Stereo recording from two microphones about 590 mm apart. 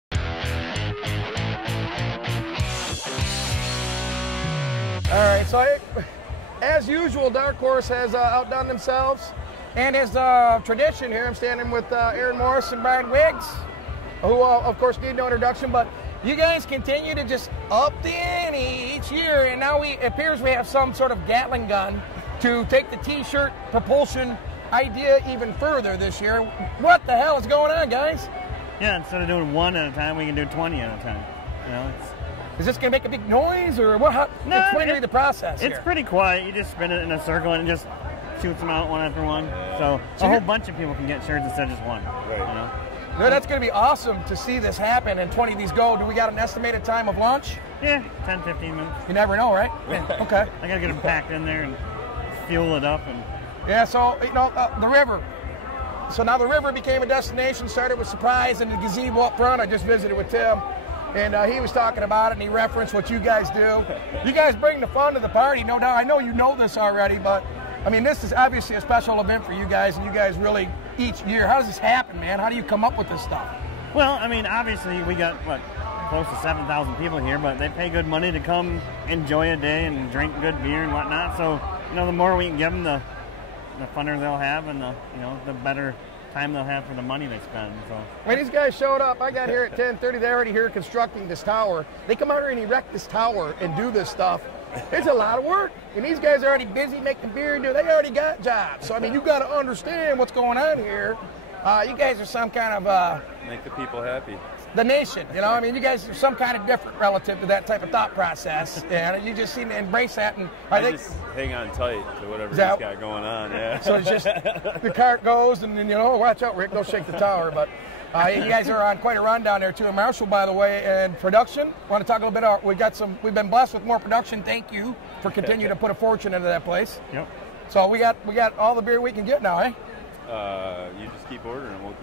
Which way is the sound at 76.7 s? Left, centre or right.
Left.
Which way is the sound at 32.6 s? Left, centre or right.
Right.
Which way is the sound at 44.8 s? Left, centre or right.
Right.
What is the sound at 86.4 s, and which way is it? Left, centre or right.
Speech, left.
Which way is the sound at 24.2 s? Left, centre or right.
Right.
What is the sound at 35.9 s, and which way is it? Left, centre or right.
Speech, left.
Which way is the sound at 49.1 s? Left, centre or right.
Right.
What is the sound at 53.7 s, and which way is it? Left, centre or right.
A man's voice, right.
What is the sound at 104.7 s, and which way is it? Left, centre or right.
A man's voice, right.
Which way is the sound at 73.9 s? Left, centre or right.
Left.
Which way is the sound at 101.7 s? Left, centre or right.
Right.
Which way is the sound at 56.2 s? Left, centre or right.
Right.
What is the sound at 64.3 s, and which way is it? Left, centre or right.
A man's voice, right.